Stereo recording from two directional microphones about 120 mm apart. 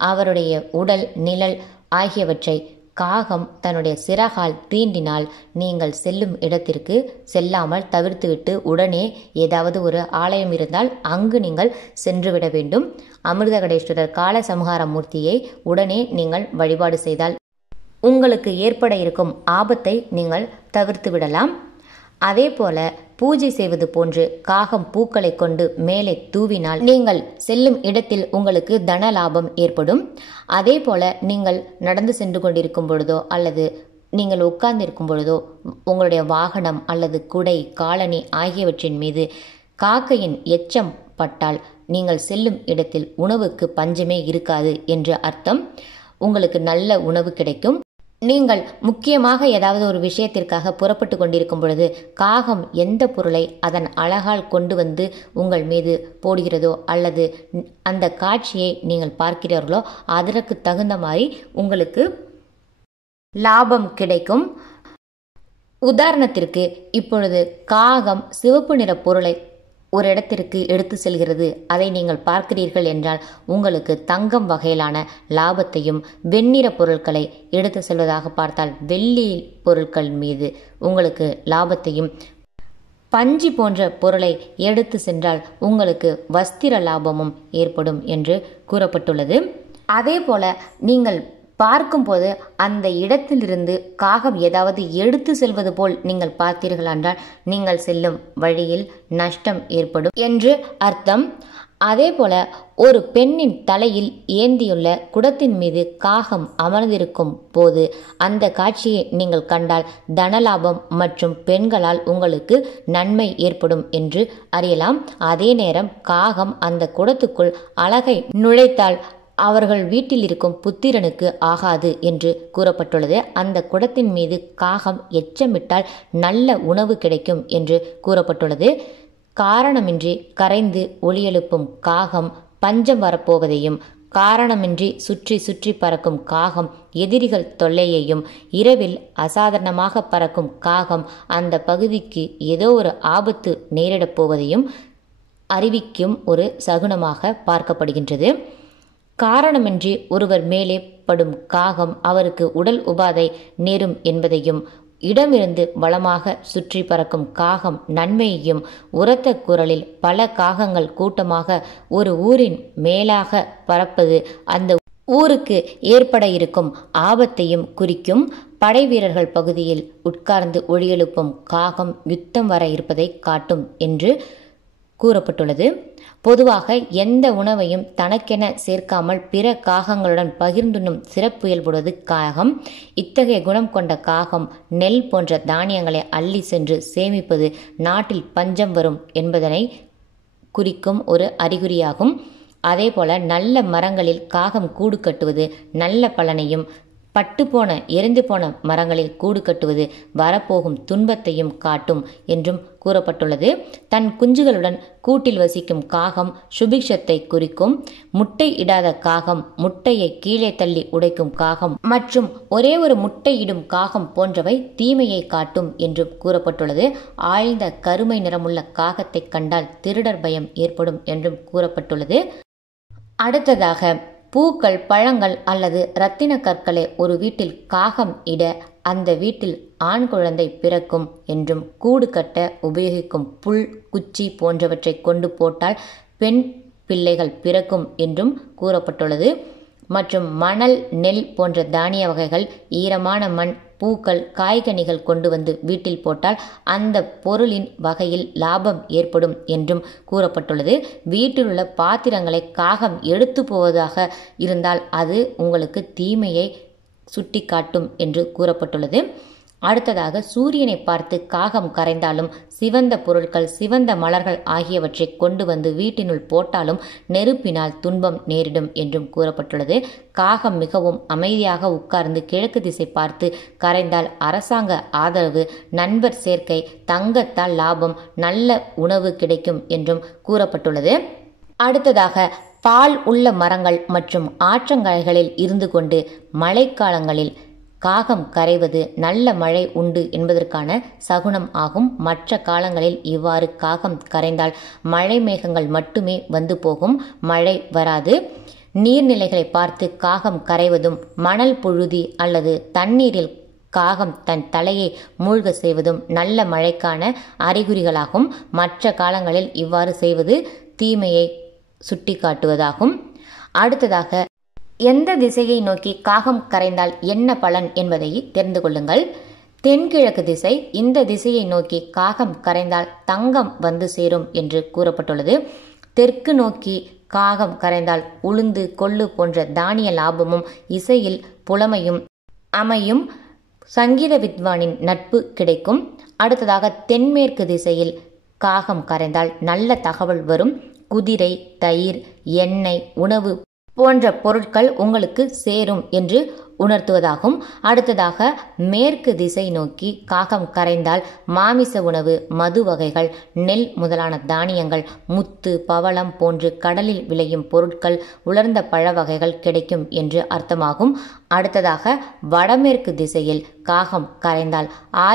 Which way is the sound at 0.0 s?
35° right (ahead or behind).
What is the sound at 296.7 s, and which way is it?
A woman's voice, 35° right (ahead or behind).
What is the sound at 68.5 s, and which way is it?
A woman's voice, 35° right (ahead or behind).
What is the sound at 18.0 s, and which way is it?
A woman's voice, 10° right (ahead or behind).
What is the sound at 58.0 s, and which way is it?
Speech, 40° right (ahead or behind).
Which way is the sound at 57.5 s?
25° right (ahead or behind).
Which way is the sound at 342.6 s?
30° right (ahead or behind).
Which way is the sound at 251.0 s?
40° right (ahead or behind).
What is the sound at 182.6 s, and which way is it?
A woman's voice, 60° right (ahead or behind).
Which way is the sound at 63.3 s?
25° right (ahead or behind).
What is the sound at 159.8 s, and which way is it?
A woman's voice, 50° right (ahead or behind).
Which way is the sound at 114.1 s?
40° right (ahead or behind).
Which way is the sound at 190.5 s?
50° right (ahead or behind).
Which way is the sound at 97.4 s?
20° right (ahead or behind).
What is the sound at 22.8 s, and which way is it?
Speech, 25° right (ahead or behind).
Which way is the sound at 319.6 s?
35° right (ahead or behind).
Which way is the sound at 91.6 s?
25° right (ahead or behind).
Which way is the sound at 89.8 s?
30° right (ahead or behind).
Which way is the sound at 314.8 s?
20° right (ahead or behind).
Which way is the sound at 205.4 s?
50° right (ahead or behind).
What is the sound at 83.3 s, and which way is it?
A woman's voice, 40° right (ahead or behind).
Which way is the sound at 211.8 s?
30° right (ahead or behind).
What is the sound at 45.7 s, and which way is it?
A woman's voice, 40° right (ahead or behind).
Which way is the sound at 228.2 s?
40° right (ahead or behind).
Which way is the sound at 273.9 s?
45° right (ahead or behind).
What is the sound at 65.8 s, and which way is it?
A woman's voice, 40° right (ahead or behind).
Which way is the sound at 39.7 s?
35° right (ahead or behind).